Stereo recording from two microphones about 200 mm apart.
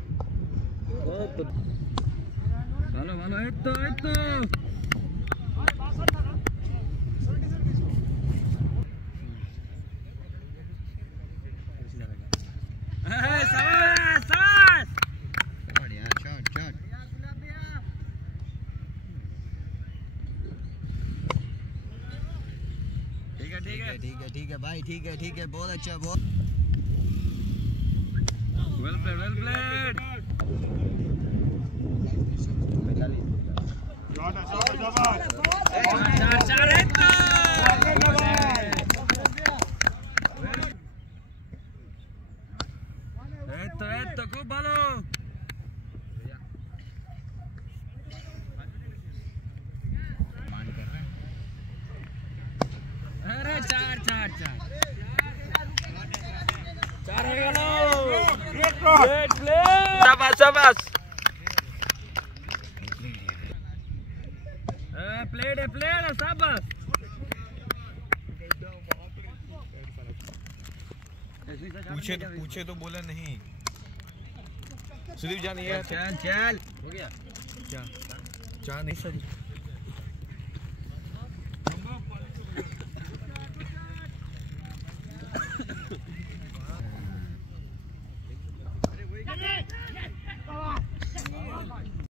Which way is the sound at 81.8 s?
50° right (ahead or behind).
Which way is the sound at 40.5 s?
50° left (ahead or behind).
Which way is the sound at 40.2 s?
50° left (ahead or behind).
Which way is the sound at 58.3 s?
35° right (ahead or behind).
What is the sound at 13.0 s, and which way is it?
Vehicle, 55° left (ahead or behind).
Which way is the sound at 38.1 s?
55° right (ahead or behind).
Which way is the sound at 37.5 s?
50° left (ahead or behind).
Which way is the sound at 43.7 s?
55° left (ahead or behind).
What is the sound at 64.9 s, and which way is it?
Vehicle, 60° left (ahead or behind).